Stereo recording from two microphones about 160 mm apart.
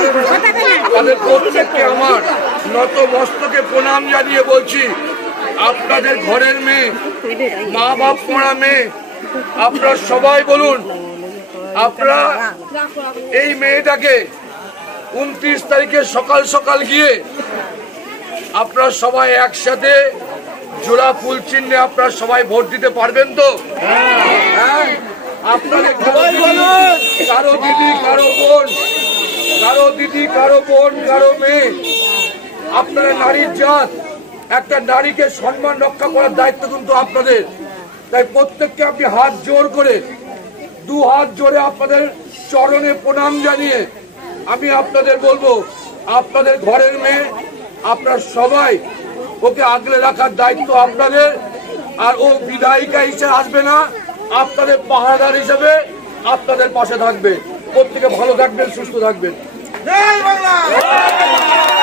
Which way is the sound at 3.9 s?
25° left (ahead or behind).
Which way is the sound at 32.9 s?
20° left (ahead or behind).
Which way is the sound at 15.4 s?
25° left (ahead or behind).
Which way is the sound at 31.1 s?
20° left (ahead or behind).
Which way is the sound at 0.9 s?
25° left (ahead or behind).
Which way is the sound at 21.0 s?
25° left (ahead or behind).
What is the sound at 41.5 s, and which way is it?
A man's voice, 30° left (ahead or behind).